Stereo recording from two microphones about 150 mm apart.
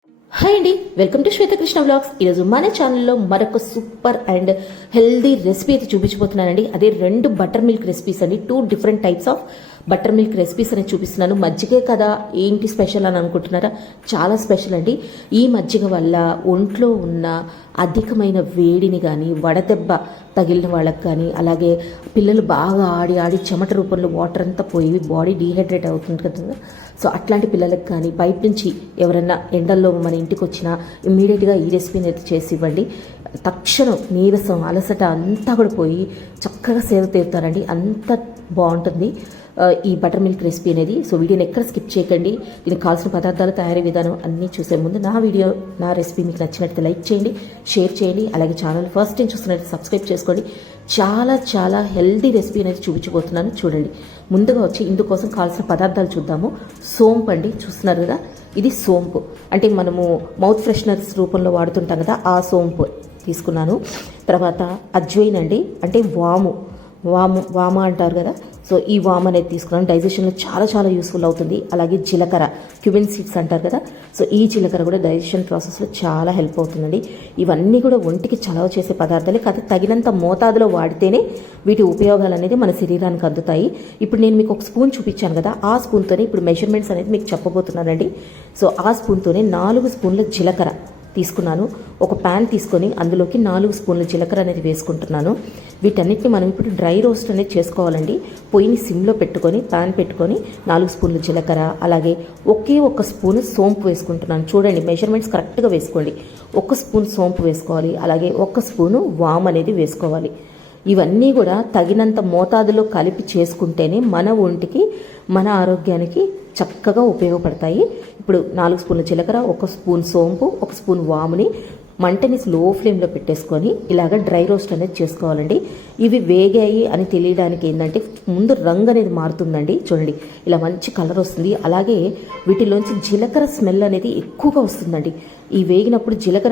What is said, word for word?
Hi అండి, welcome to Swetha Krishna vlogs. ఈరోజు మన ఛానల్లో మరొక సూపర్ అండ్ హెల్దీ రెసిపీ అయితే చూపించబోతున్నానండి. అదే రెండు బటర్ మిల్క్ రెసిపీస్ అండి. Two different types of butter milk recipes అనేది చూపిస్తున్నాను. మజ్జిగే కదా, ఏంటి స్పెషల్ అని అనుకుంటున్నారా? చాలా స్పెషల్ అండి. ఈ మజ్జిగ వల్ల ఒంట్లో ఉన్న అధికమైన వేడిని కానీ, వడదెబ్బ తగిలిన వాళ్ళకి కానీ, అలాగే పిల్లలు బాగా ఆడి ఆడి చెమట రూపంలో వాటర్ అంతా పోయి బాడీ డీహైడ్రేట్ అవుతుంది కదా, సో అట్లాంటి పిల్లలకు కానీ, బయట నుంచి ఎవరైనా ఎండల్లో మన ఇంటికి వచ్చినా ఇమ్మీడియట్గా ఈ రెసిపీని అయితే చేసి ఇవ్వండి. తక్షణం నీరసం, అలసట అంతా కూడా పోయి చక్కగా సేవ తీరుతారండి. అంత బాగుంటుంది ఈ బటర్ మిల్క్ రెసిపీ అనేది. సో వీడియోని ఎక్కడ స్కిప్ చేయకండి. దీనికి కావాల్సిన పదార్థాలు, తయారీ విధానం అన్నీ చూసే ముందు నా వీడియో, నా రెసిపీ మీకు నచ్చినట్లయితే లైక్ చేయండి, షేర్ చేయండి. అలాగే ఛానల్ ఫస్ట్ టైం చూస్తున్నట్టు సబ్స్క్రైబ్ చేసుకోండి. చాలా చాలా హెల్దీ రెసిపీ అనేది చూపించబోతున్నాను, చూడండి. ముందుగా వచ్చి ఇందుకోసం కావాల్సిన పదార్థాలు చూద్దాము. సోంపు అండి, చూస్తున్నారు కదా, ఇది సోంపు. అంటే మనము మౌత్ ఫ్రెషనర్స్ రూపంలో వాడుతుంటాం కదా, ఆ సోంపు తీసుకున్నాను. తర్వాత అజ్వైన్ అండి, అంటే వాము, వాము వామ అంటారు కదా, సో ఈ వామ్ అనేది తీసుకున్నాను. డైజెషన్లో చాలా చాలా యూస్ఫుల్ అవుతుంది. అలాగే జీలకర్ర, క్యూబిన్ సీడ్స్ అంటారు కదా, సో ఈ జీలకర్ర కూడా డైజెషన్ ప్రాసెస్లో చాలా హెల్ప్ అవుతుందండి. ఇవన్నీ కూడా ఒంటికి చలవ చేసే పదార్థాలే, కాదు తగినంత మోతాదులో వాడితేనే వీటి ఉపయోగాలు అనేది మన శరీరానికి అందుతాయి. ఇప్పుడు నేను మీకు ఒక స్పూన్ చూపించాను కదా, ఆ స్పూన్తోనే ఇప్పుడు మెజర్మెంట్స్ అనేది మీకు చెప్పబోతున్నానండి. సో ఆ స్పూన్తోనే నాలుగు స్పూన్ల జీలకర్ర తీసుకున్నాను. ఒక ప్యాన్ తీసుకొని అందులోకి నాలుగు స్పూన్ల జీలకర్ర అనేది వేసుకుంటున్నాను. వీటన్నిటిని మనం ఇప్పుడు డ్రై రోస్ట్ అనేది చేసుకోవాలండి. పొయ్యిని సిమ్లో పెట్టుకొని ప్యాన్ పెట్టుకొని నాలుగు స్పూన్ల జీలకర్ర, అలాగే ఒకే ఒక స్పూన్ సోంపు వేసుకుంటున్నాను. చూడండి, మెజర్మెంట్స్ కరెక్ట్గా వేసుకోండి. ఒక స్పూన్ సోంపు వేసుకోవాలి, అలాగే ఒక స్పూను వామ్ అనేది వేసుకోవాలి. ఇవన్నీ కూడా తగినంత మోతాదులో కలిపి చేసుకుంటేనే మన ఒంటికి, మన ఆరోగ్యానికి చక్కగా ఉపయోగపడతాయి. ఇప్పుడు నాలుగు స్పూన్ల జీలకర్ర, ఒక స్పూన్ సోంపు, ఒక స్పూన్ వాముని మంటని స్లో ఫ్లేమ్లో పెట్టేసుకొని ఇలాగ డ్రై రోస్ట్ అనేది చేసుకోవాలండి. ఇవి వేగాయి అని తెలియడానికి ఏంటంటే ముందు రంగు అనేది మారుతుందండి. చూడండి, ఇలా మంచి కలర్ వస్తుంది. అలాగే వీటిలోంచి జీలకర్ర స్మెల్ అనేది ఎక్కువగా వస్తుందండి. ఈ వేగినప్పుడు జీలకర్ర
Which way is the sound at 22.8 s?
25° left (ahead or behind).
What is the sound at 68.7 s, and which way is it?
Speech, 25° left (ahead or behind).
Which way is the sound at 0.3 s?
35° left (ahead or behind).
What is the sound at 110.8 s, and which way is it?
A woman's voice, 20° left (ahead or behind).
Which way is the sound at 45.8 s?
25° left (ahead or behind).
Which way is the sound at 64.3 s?
15° left (ahead or behind).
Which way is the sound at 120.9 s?
20° left (ahead or behind).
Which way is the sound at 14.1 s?
25° left (ahead or behind).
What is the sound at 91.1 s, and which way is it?
A woman's voice, 20° left (ahead or behind).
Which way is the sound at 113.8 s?
20° left (ahead or behind).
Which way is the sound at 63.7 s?
Centre (ahead or behind).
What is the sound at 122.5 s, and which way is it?
A woman's voice, 20° left (ahead or behind).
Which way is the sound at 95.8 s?
20° left (ahead or behind).